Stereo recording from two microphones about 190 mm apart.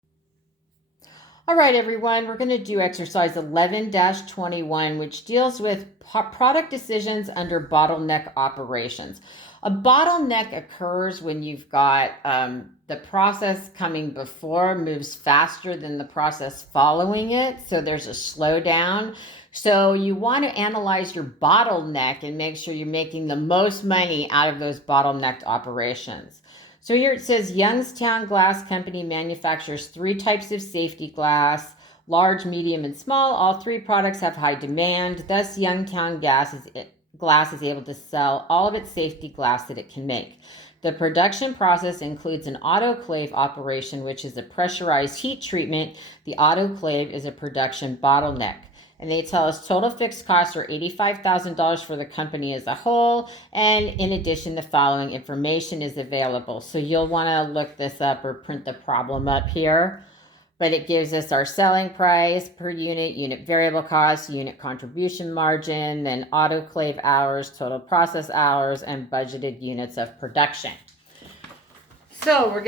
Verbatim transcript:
All right, everyone, we're going to do exercise eleven dash twenty-one, which deals with product decisions under bottleneck operations. A bottleneck occurs when you've got um, the process coming before moves faster than the process following it. So there's a slowdown. So you want to analyze your bottleneck and make sure you're making the most money out of those bottlenecked operations. So here it says Youngstown Glass Company manufactures three types of safety glass, large, medium, and small. All three products have high demand. Thus, Youngstown Glass is, glass is able to sell all of its safety glass that it can make. The production process includes an autoclave operation, which is a pressurized heat treatment. The autoclave is a production bottleneck. And they tell us total fixed costs are eighty-five thousand dollars for the company as a whole. And in addition, the following information is available. So you'll want to look this up or print the problem up here. But it gives us our selling price per unit, unit variable cost, unit contribution margin, then autoclave hours, total process hours, and budgeted units of production. So we're going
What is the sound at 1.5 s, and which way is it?
Speech, 20° left (ahead or behind).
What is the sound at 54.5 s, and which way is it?
A woman's voice, 25° left (ahead or behind).